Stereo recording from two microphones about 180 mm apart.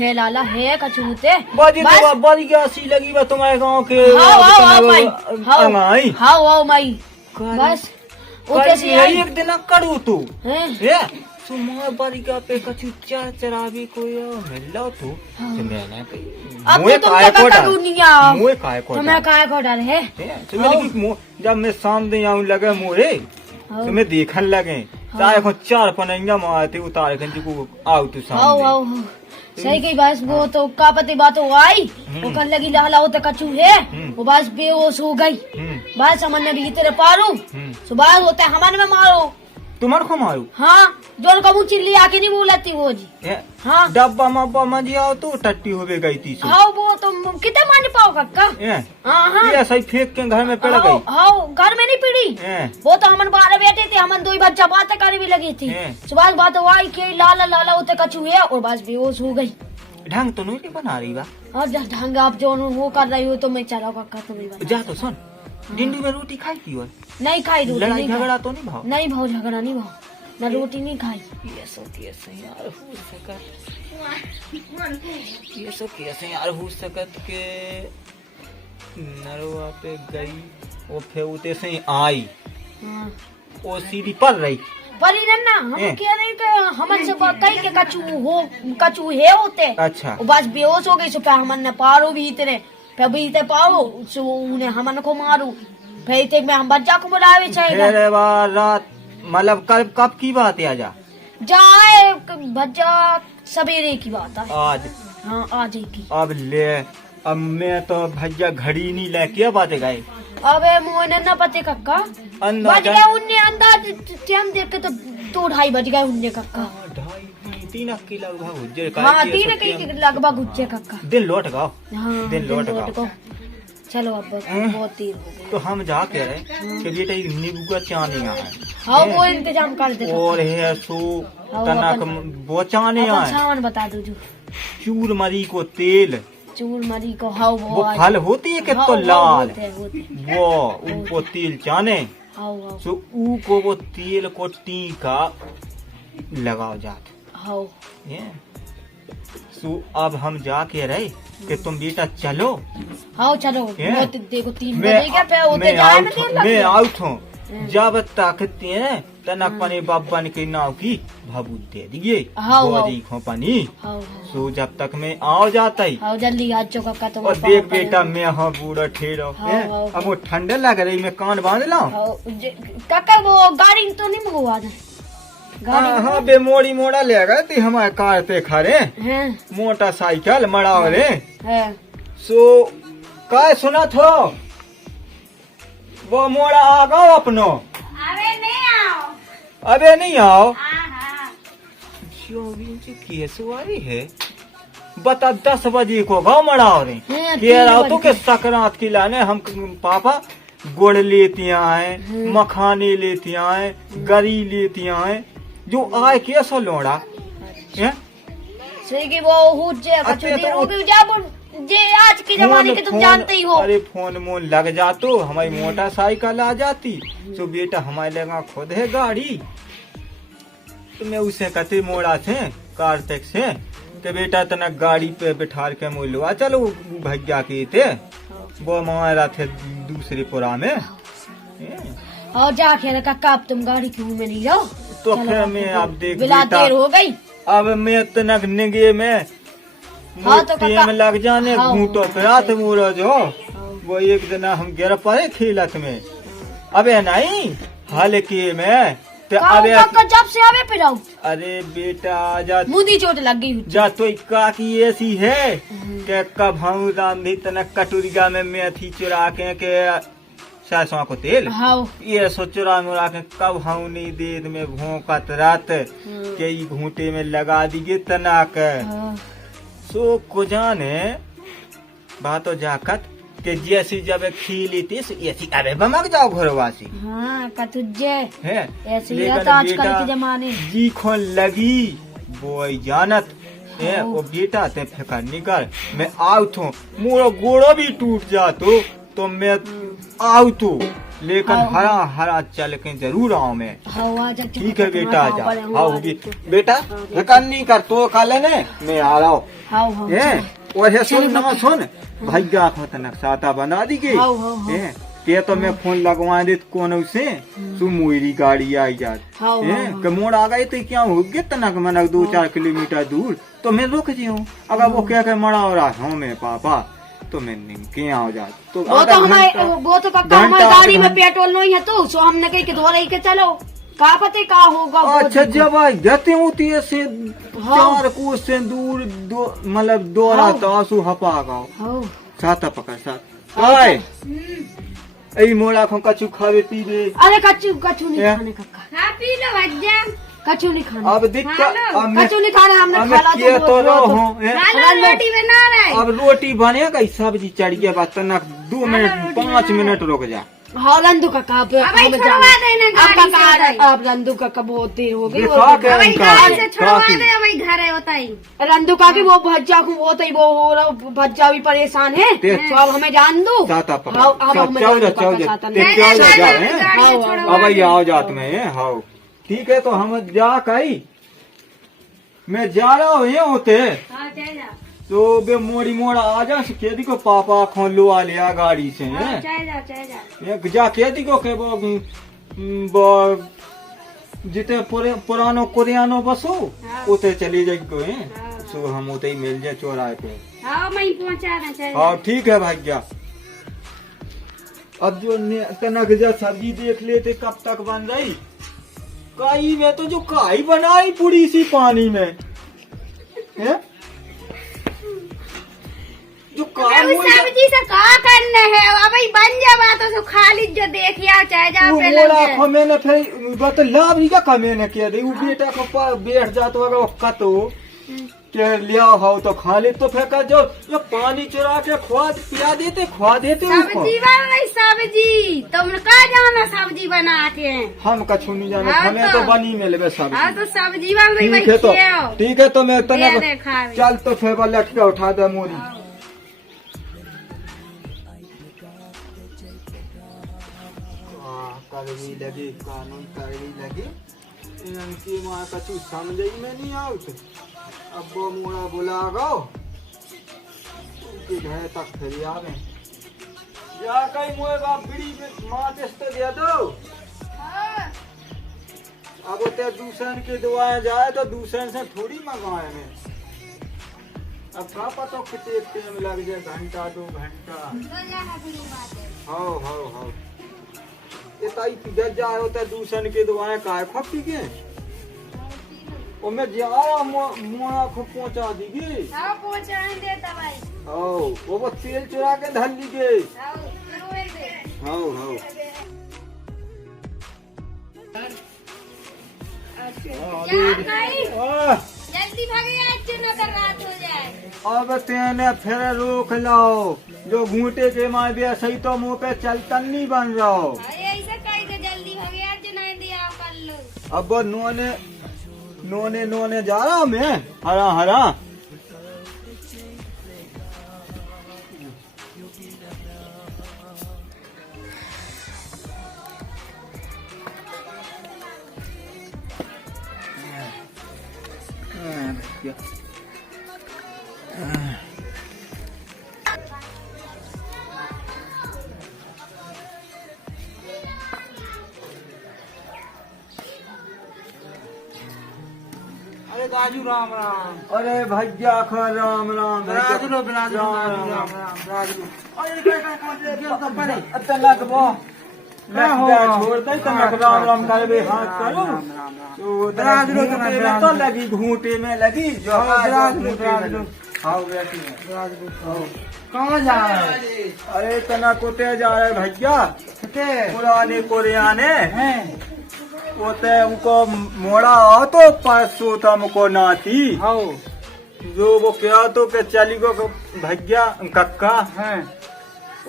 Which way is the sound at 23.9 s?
10° right (ahead or behind).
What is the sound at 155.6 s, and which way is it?
Speech, 10° right (ahead or behind).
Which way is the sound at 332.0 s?
Centre (ahead or behind).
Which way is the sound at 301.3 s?
25° right (ahead or behind).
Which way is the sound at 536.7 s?
35° left (ahead or behind).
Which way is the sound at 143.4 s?
5° right (ahead or behind).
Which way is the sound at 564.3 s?
20° left (ahead or behind).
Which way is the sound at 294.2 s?
20° right (ahead or behind).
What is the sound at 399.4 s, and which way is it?
Speech, 15° right (ahead or behind).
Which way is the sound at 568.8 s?
20° left (ahead or behind).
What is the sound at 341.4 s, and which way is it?
Speech, centre (ahead or behind).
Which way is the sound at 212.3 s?
20° right (ahead or behind).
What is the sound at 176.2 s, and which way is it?
Speech, 10° right (ahead or behind).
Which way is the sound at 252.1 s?
15° right (ahead or behind).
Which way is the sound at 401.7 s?
20° right (ahead or behind).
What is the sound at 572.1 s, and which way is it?
Speech, 5° right (ahead or behind).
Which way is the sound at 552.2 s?
5° left (ahead or behind).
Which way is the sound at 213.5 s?
Centre (ahead or behind).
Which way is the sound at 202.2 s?
15° right (ahead or behind).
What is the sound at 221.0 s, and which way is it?
Speech, centre (ahead or behind).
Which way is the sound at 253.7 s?
Centre (ahead or behind).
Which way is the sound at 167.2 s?
10° right (ahead or behind).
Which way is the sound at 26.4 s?
15° right (ahead or behind).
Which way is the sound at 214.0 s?
15° right (ahead or behind).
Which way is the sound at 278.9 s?
20° right (ahead or behind).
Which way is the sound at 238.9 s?
Centre (ahead or behind).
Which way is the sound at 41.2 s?
40° right (ahead or behind).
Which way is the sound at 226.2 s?
Centre (ahead or behind).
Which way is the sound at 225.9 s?
20° right (ahead or behind).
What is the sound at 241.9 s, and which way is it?
Speech, 30° right (ahead or behind).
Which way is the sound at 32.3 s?
35° right (ahead or behind).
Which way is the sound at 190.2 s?
15° right (ahead or behind).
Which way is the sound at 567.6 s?
5° right (ahead or behind).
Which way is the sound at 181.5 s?
15° right (ahead or behind).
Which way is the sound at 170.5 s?
Centre (ahead or behind).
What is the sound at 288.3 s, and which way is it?
Speech, 15° right (ahead or behind).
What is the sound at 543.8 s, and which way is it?
Speech, 10° left (ahead or behind).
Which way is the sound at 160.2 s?
20° right (ahead or behind).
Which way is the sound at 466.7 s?
Centre (ahead or behind).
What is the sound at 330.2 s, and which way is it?
Speech, 20° right (ahead or behind).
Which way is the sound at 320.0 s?
40° right (ahead or behind).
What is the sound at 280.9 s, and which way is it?
Music, centre (ahead or behind).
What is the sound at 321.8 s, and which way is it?
Speech, 20° right (ahead or behind).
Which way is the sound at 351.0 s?
45° right (ahead or behind).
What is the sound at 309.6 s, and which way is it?
A man's voice, centre (ahead or behind).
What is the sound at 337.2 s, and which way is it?
A woman's voice, 35° right (ahead or behind).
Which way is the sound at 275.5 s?
10° right (ahead or behind).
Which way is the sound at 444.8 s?
Centre (ahead or behind).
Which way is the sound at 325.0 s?
Centre (ahead or behind).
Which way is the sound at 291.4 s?
15° right (ahead or behind).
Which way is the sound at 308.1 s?
5° right (ahead or behind).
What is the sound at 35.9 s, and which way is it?
Speech, 35° right (ahead or behind).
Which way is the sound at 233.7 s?
20° right (ahead or behind).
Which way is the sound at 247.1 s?
20° right (ahead or behind).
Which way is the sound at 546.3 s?
10° right (ahead or behind).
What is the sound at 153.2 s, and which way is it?
Speech, 40° right (ahead or behind).